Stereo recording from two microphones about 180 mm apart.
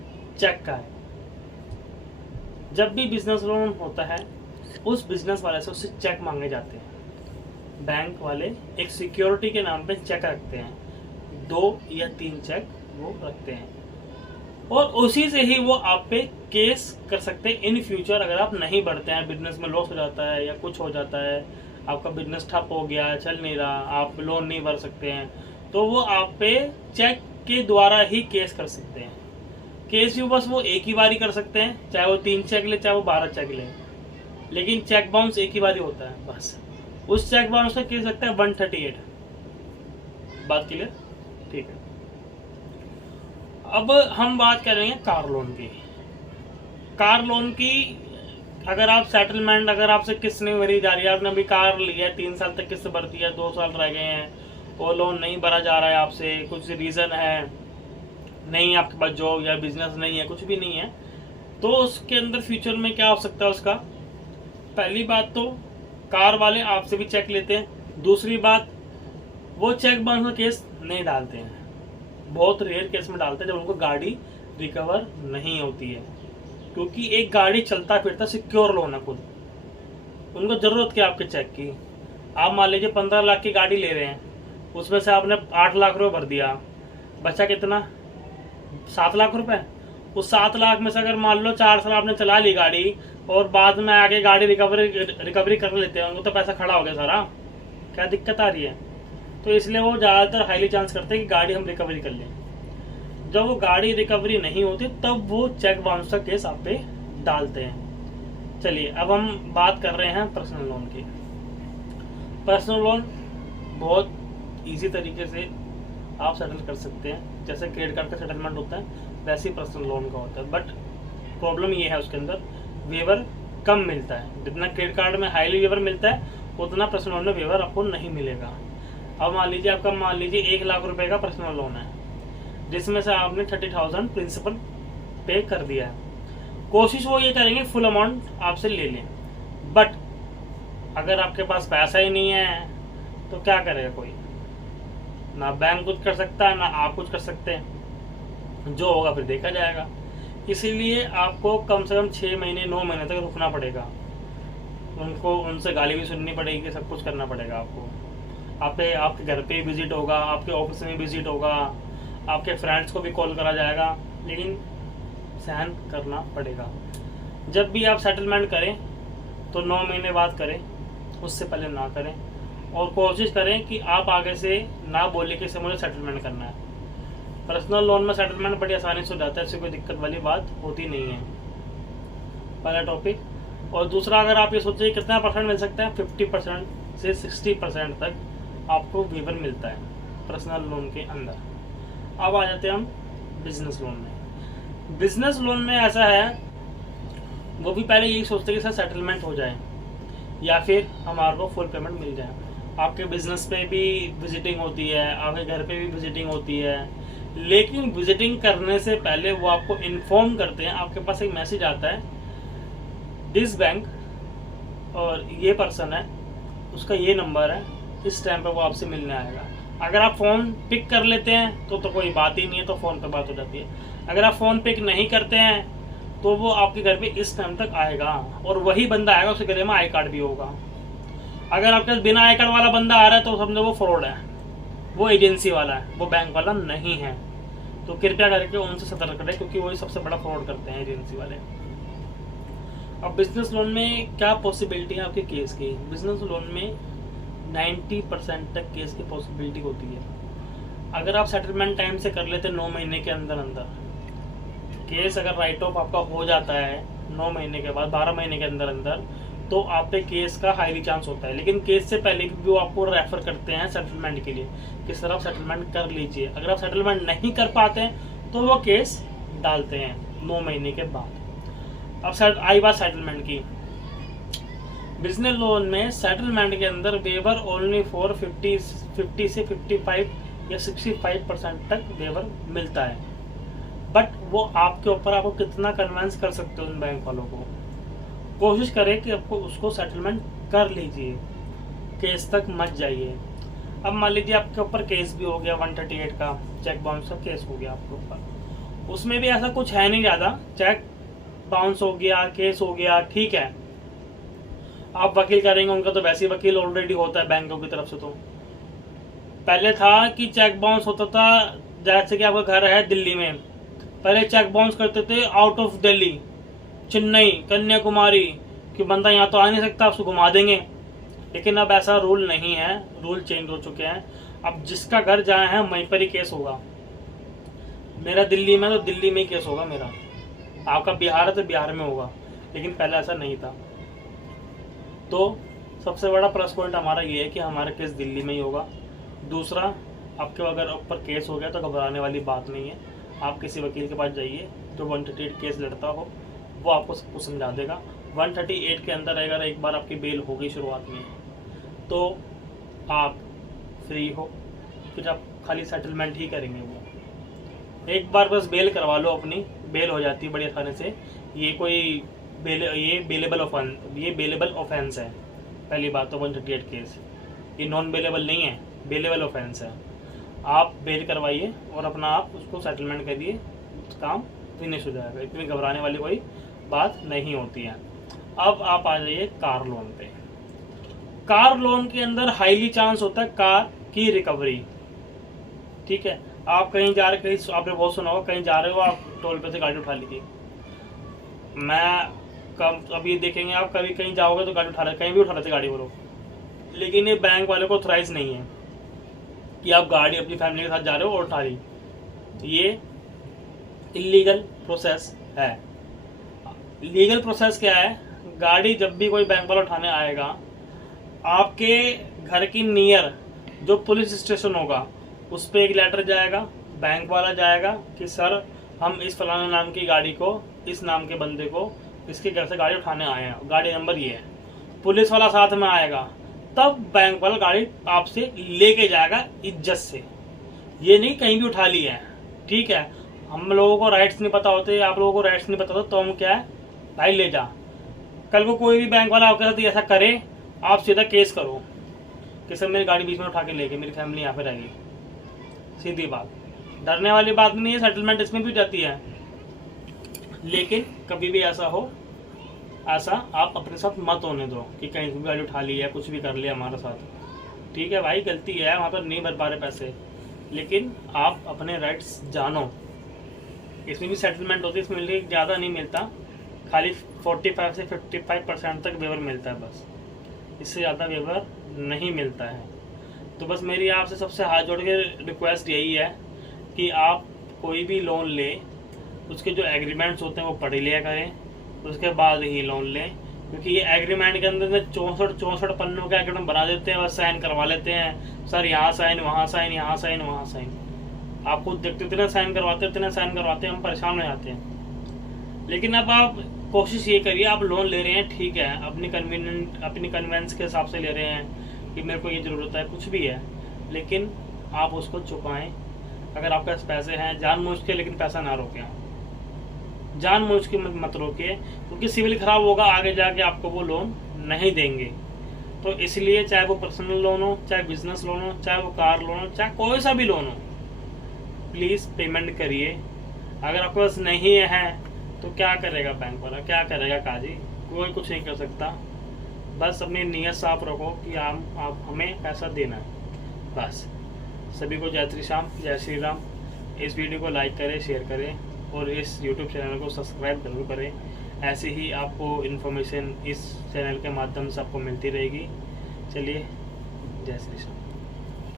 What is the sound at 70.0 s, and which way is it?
Speech, 10° left (ahead or behind).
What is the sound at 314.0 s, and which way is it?
A man's voice, 10° left (ahead or behind).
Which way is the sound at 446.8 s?
10° left (ahead or behind).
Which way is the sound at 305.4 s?
10° left (ahead or behind).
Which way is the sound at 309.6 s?
10° left (ahead or behind).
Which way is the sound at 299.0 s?
10° left (ahead or behind).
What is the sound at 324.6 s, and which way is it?
A man's voice, 10° left (ahead or behind).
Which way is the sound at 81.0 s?
10° left (ahead or behind).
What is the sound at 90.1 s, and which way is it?
A man's voice, 10° left (ahead or behind).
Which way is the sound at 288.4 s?
10° left (ahead or behind).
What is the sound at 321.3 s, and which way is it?
A man's voice, 10° left (ahead or behind).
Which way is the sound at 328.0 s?
10° left (ahead or behind).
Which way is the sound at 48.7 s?
10° left (ahead or behind).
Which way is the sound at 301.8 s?
10° left (ahead or behind).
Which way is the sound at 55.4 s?
5° left (ahead or behind).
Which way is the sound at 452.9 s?
10° left (ahead or behind).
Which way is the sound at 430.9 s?
10° left (ahead or behind).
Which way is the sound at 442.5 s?
10° left (ahead or behind).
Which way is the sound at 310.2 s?
5° left (ahead or behind).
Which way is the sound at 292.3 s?
10° left (ahead or behind).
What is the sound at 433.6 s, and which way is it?
Speech, 10° left (ahead or behind).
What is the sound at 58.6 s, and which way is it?
Speech, 5° left (ahead or behind).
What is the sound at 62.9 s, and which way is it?
Speech, 10° left (ahead or behind).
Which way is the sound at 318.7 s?
10° left (ahead or behind).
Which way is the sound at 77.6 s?
10° left (ahead or behind).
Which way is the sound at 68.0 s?
10° left (ahead or behind).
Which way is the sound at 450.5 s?
10° left (ahead or behind).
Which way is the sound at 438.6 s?
15° left (ahead or behind).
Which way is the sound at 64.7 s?
5° left (ahead or behind).